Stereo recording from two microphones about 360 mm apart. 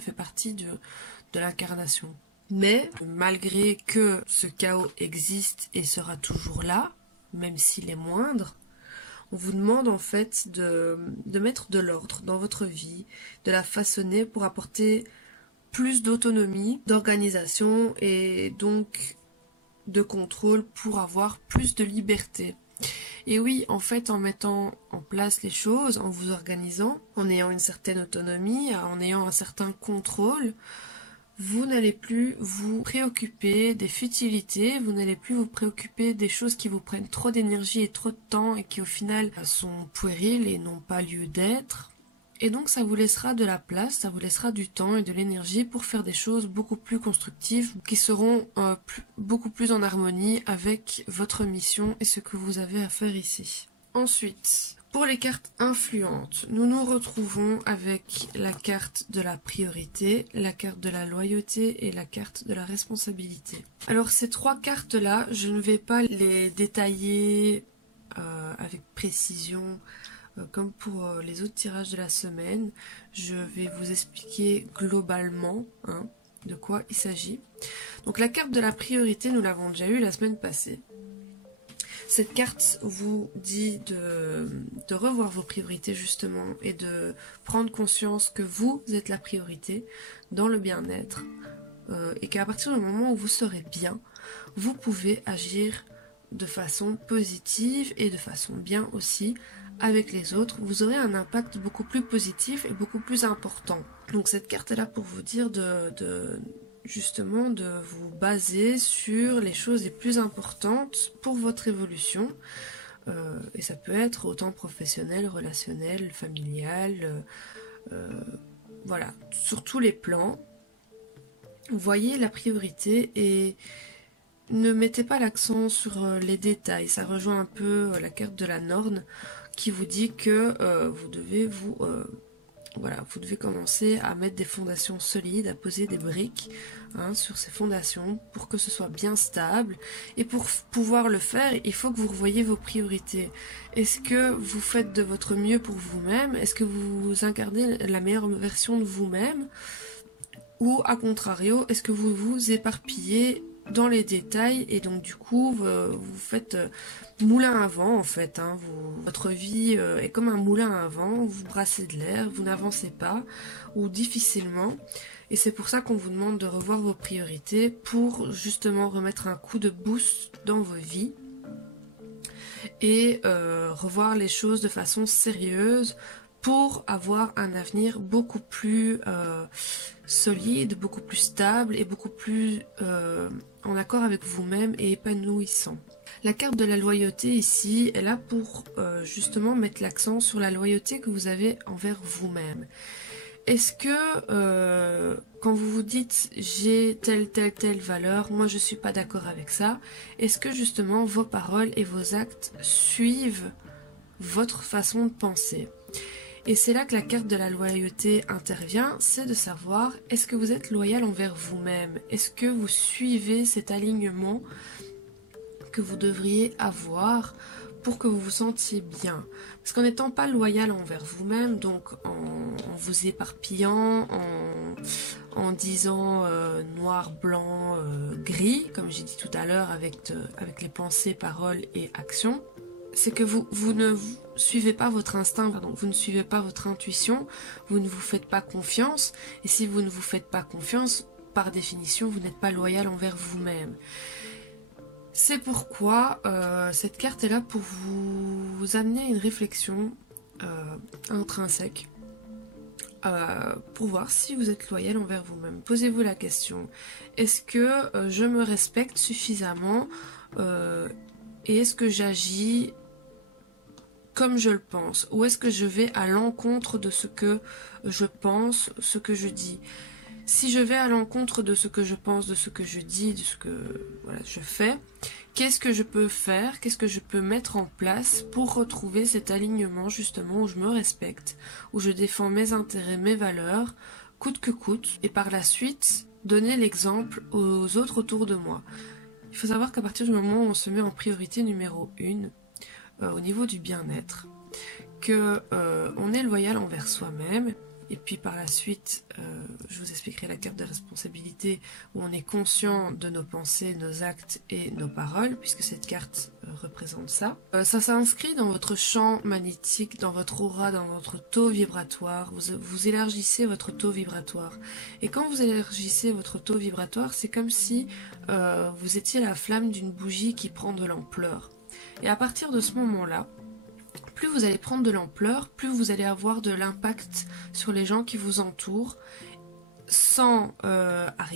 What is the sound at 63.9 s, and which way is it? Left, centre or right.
Speech, right.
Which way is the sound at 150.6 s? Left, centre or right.
Right.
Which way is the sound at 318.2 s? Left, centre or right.
Right.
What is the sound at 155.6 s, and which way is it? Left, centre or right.
Speech, right.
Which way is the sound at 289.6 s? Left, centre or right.
Right.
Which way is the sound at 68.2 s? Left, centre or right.
Right.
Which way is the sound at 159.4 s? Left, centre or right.
Right.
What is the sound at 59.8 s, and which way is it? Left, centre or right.
Speech, right.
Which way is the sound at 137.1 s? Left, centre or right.
Right.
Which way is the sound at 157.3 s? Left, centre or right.
Right.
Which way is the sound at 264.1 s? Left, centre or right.
Right.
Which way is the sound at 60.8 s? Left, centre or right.
Right.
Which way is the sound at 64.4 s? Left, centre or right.
Right.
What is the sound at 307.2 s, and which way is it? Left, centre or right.
Speech, right.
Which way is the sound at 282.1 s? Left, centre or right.
Right.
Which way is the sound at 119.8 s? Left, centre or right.
Right.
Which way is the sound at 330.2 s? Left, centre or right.
Right.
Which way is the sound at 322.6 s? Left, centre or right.
Right.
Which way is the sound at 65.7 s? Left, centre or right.
Right.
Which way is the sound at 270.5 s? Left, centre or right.
Right.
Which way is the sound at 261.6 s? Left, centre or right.
Right.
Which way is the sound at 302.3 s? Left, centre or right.
Right.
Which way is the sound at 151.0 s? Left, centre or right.
Right.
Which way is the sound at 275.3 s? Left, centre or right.
Right.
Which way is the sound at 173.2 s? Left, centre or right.
Right.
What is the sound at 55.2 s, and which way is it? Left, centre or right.
Speech, right.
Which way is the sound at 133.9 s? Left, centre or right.
Right.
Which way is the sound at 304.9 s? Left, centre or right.
Right.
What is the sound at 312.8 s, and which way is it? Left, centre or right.
Speech, right.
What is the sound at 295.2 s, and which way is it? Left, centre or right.
Speech, right.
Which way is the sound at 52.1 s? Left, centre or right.
Right.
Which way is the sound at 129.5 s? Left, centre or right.
Right.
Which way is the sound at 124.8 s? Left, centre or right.
Right.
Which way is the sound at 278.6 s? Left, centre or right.
Right.